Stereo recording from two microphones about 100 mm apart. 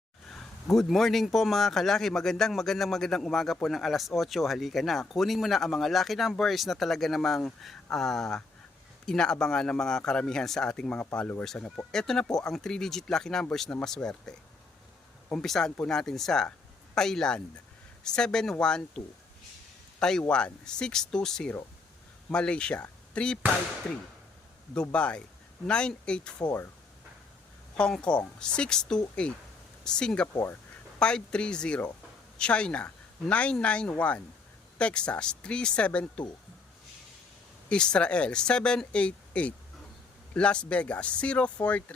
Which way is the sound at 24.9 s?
10° left (ahead or behind).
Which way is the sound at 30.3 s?
30° left (ahead or behind).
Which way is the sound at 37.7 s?
10° left (ahead or behind).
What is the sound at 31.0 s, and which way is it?
Speech, 10° left (ahead or behind).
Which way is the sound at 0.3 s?
Centre (ahead or behind).